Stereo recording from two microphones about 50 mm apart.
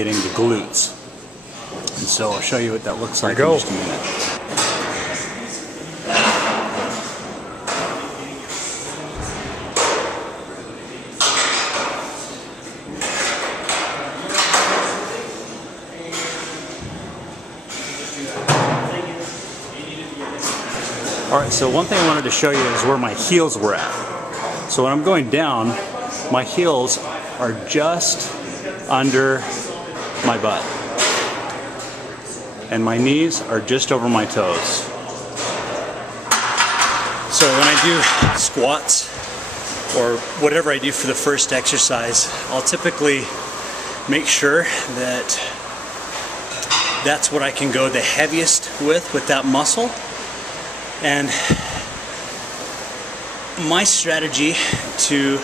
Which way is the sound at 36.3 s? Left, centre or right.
Right.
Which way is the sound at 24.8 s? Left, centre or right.
Right.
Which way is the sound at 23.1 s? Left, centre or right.
Right.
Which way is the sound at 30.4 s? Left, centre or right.
Right.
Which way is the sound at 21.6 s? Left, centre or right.
Right.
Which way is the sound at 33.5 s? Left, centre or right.
Right.